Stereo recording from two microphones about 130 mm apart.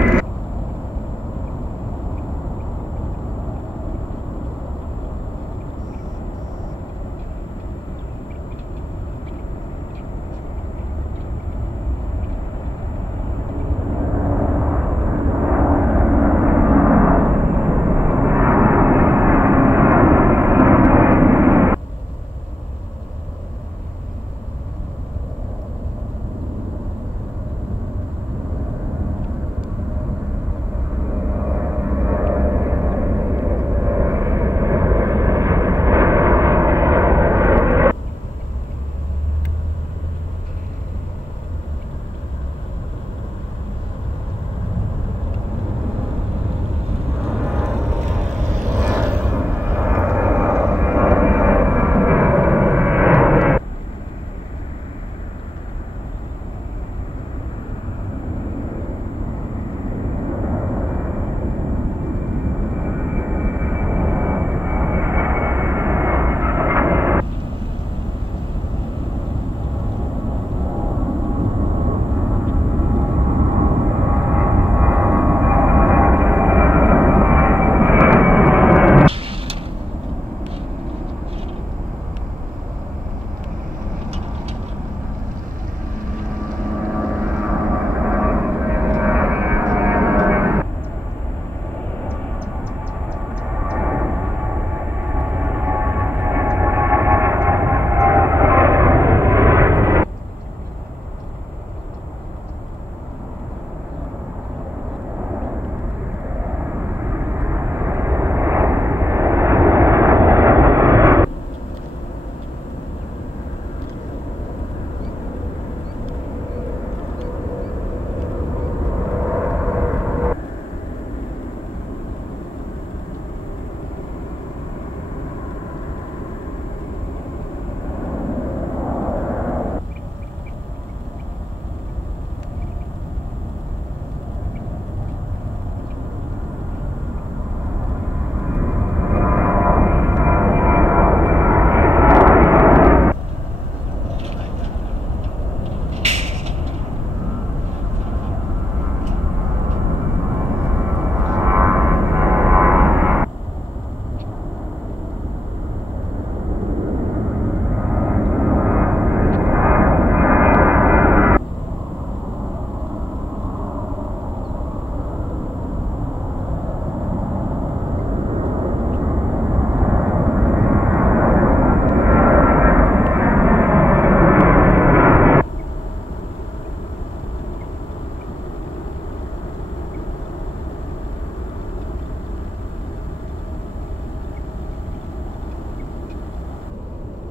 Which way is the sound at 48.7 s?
20° right (ahead or behind).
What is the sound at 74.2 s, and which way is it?
Vehicle, 15° right (ahead or behind).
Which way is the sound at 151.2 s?
15° right (ahead or behind).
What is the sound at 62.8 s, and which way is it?
Vehicle, 15° right (ahead or behind).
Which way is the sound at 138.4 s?
15° right (ahead or behind).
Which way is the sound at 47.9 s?
65° right (ahead or behind).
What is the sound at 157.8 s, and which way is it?
Vehicle, 10° right (ahead or behind).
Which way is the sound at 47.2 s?
Centre (ahead or behind).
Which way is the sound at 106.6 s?
15° right (ahead or behind).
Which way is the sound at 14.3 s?
10° right (ahead or behind).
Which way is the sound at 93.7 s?
10° right (ahead or behind).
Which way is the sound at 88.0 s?
15° right (ahead or behind).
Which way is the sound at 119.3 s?
15° right (ahead or behind).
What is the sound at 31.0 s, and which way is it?
Vehicle, 15° right (ahead or behind).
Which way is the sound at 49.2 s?
20° right (ahead or behind).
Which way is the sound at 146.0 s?
55° right (ahead or behind).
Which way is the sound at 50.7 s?
15° right (ahead or behind).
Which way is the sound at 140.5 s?
20° right (ahead or behind).